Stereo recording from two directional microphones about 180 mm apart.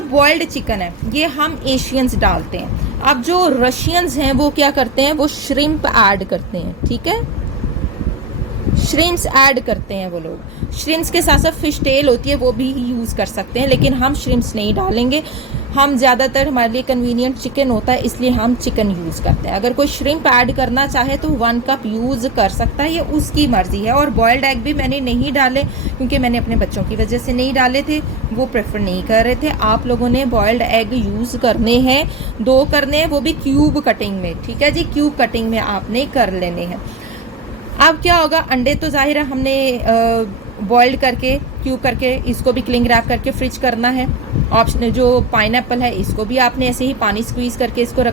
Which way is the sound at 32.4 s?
35° right (ahead or behind).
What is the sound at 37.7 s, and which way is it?
Speech, 35° right (ahead or behind).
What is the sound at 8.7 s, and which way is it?
A woman's voice, 20° right (ahead or behind).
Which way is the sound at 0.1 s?
40° right (ahead or behind).